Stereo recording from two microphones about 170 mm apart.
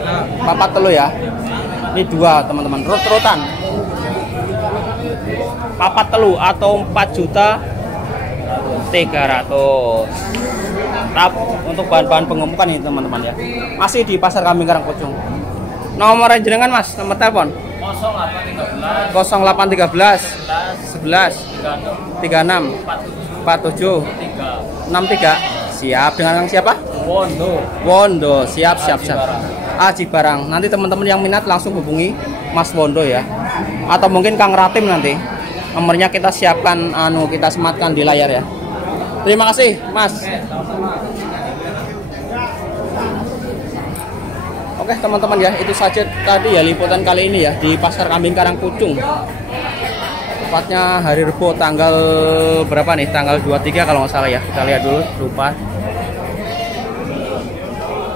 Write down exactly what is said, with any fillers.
Papat telu ya. Ini dua teman-teman, rot-rotan. Papat telu atau empat juta tiga ratus. Tap untuk bahan-bahan pengemukan ini teman-teman ya. Masih di Pasar Kambing Karangpucung. Nomor jenengan Mas, nomor telepon nol delapan tiga belas sebelas tiga enam empat tujuh enam tiga. Siap, dengan Kang siapa? Wondo. Wondo, siap siap siap. Aji Barang. Nanti teman-teman yang minat langsung hubungi Mas Wondo ya. Atau mungkin Kang Ratim nanti. Nomornya kita siapkan, anu kita sematkan di layar ya. Terima kasih, Mas. Oke teman-teman ya, itu saja tadi ya liputan kali ini ya di Pasar Kambing Karangpucung. Tepatnya hari Rebo tanggal berapa nih? Tanggal dua puluh tiga kalau nggak salah ya. Kita lihat dulu, lupa.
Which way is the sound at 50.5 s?
20° left (ahead or behind).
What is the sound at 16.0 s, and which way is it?
A man's voice, 5° left (ahead or behind).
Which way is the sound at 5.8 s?
15° left (ahead or behind).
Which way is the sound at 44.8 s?
25° left (ahead or behind).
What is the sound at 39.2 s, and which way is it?
Speech, 30° left (ahead or behind).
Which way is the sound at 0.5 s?
20° left (ahead or behind).